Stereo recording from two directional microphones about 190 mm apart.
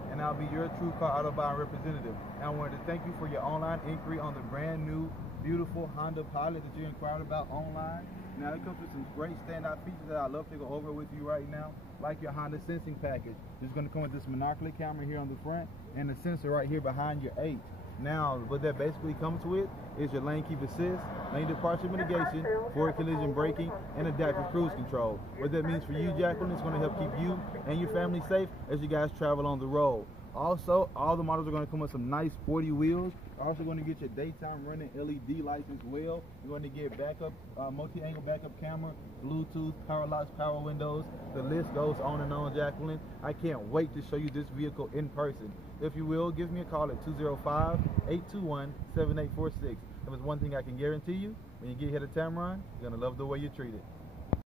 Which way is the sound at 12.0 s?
5° left (ahead or behind).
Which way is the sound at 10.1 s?
Centre (ahead or behind).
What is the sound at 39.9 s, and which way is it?
Speech, 30° left (ahead or behind).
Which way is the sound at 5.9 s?
30° left (ahead or behind).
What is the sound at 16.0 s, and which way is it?
Speech, 50° left (ahead or behind).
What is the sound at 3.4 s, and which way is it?
Speech, 5° left (ahead or behind).